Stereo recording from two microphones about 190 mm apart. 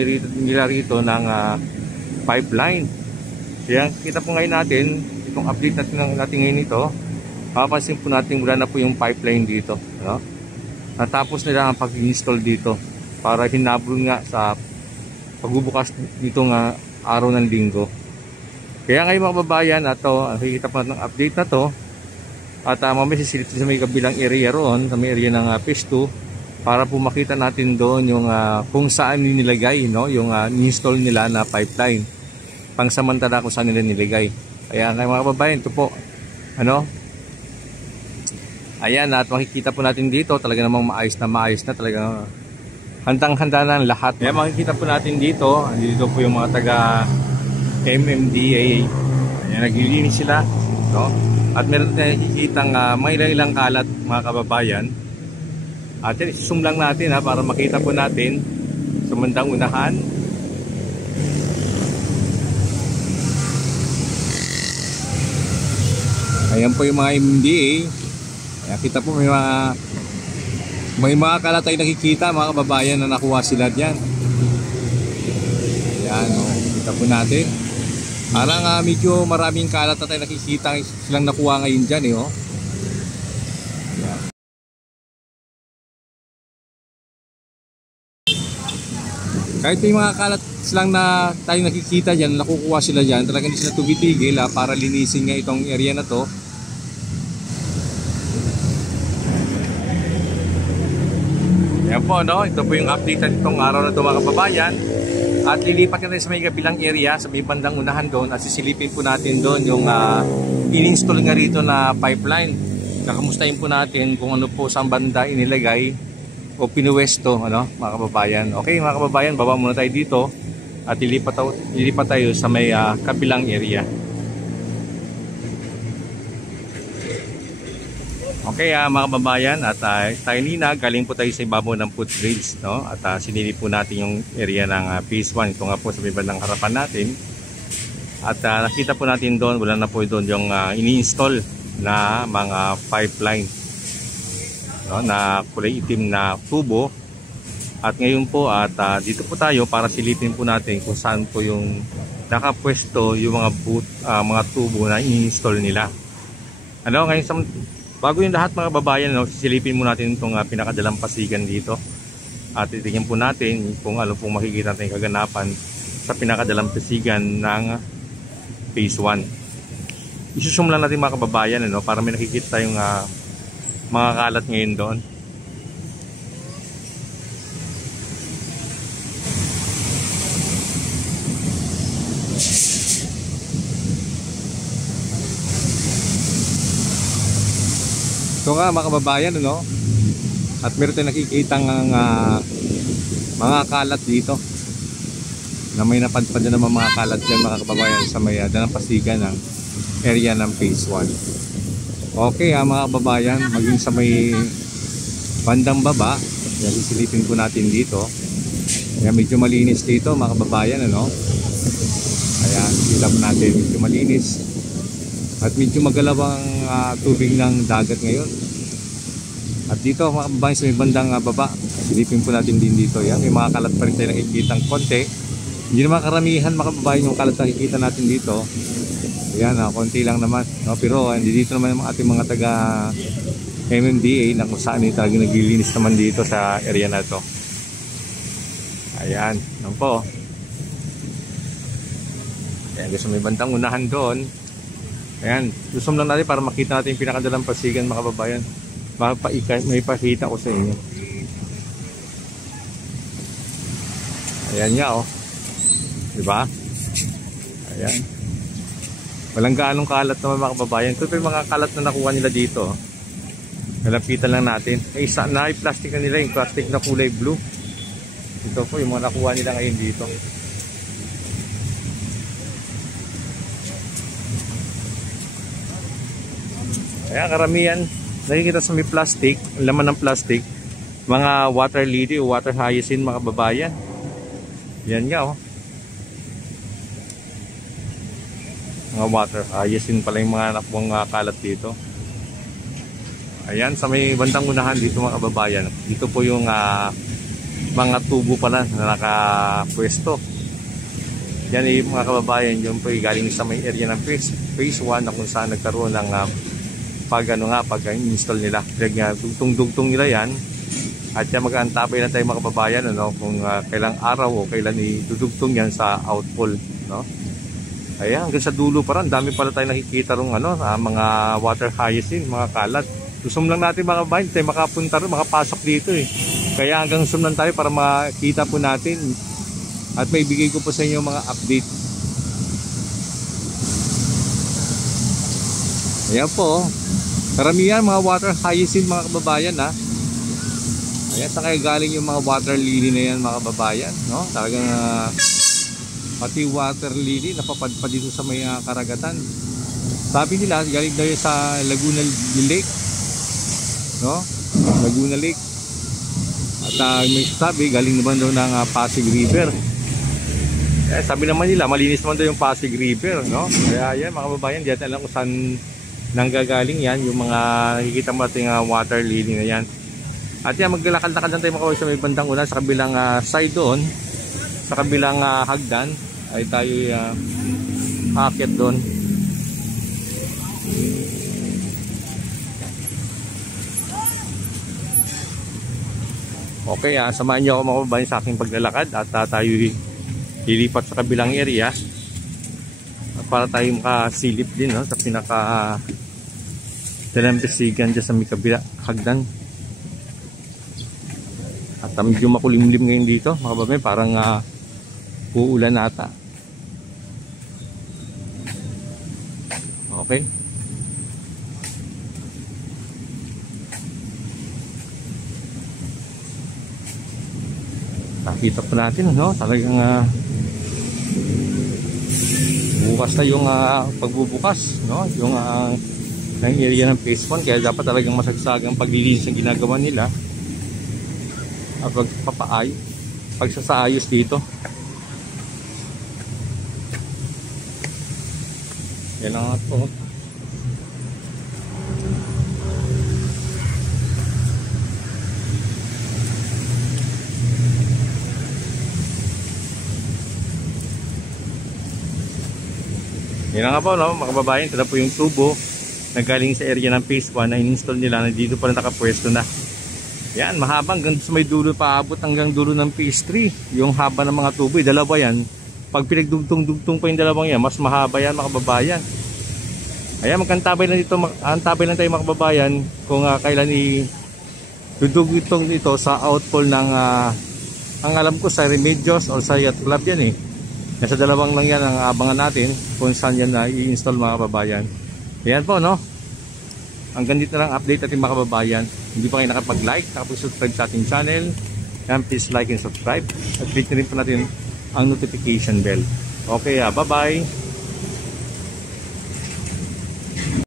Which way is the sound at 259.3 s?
10° right (ahead or behind).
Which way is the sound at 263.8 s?
10° right (ahead or behind).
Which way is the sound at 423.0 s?
20° right (ahead or behind).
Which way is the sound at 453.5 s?
5° right (ahead or behind).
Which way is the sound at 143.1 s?
5° right (ahead or behind).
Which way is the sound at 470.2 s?
10° right (ahead or behind).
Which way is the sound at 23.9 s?
15° right (ahead or behind).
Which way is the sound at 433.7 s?
20° right (ahead or behind).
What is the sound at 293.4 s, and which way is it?
Speech, 10° right (ahead or behind).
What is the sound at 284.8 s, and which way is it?
Speech, 10° right (ahead or behind).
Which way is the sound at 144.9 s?
5° right (ahead or behind).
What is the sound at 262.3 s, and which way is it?
Speech, 10° right (ahead or behind).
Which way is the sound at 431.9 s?
20° right (ahead or behind).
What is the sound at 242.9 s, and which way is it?
Speech, 15° right (ahead or behind).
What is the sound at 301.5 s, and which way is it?
Speech, 15° right (ahead or behind).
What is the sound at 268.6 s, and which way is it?
Speech, 15° right (ahead or behind).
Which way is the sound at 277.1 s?
10° right (ahead or behind).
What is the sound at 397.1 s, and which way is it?
Speech, 10° right (ahead or behind).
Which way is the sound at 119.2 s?
10° right (ahead or behind).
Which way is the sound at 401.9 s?
15° right (ahead or behind).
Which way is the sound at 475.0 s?
15° right (ahead or behind).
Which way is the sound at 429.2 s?
30° right (ahead or behind).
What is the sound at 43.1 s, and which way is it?
A man's voice, 10° right (ahead or behind).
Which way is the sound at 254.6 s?
5° right (ahead or behind).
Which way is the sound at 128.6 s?
5° right (ahead or behind).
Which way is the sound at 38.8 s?
15° right (ahead or behind).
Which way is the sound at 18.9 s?
15° right (ahead or behind).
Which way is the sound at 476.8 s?
15° right (ahead or behind).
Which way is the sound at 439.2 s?
25° right (ahead or behind).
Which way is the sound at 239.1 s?
5° right (ahead or behind).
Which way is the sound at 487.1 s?
15° right (ahead or behind).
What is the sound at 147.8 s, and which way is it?
Speech, 5° right (ahead or behind).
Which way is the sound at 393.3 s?
10° right (ahead or behind).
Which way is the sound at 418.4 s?
20° right (ahead or behind).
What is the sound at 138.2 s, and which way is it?
Speech, 10° right (ahead or behind).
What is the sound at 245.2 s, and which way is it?
Speech, 5° right (ahead or behind).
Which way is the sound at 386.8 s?
20° right (ahead or behind).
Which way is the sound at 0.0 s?
15° right (ahead or behind).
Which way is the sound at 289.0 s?
5° right (ahead or behind).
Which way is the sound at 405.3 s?
25° right (ahead or behind).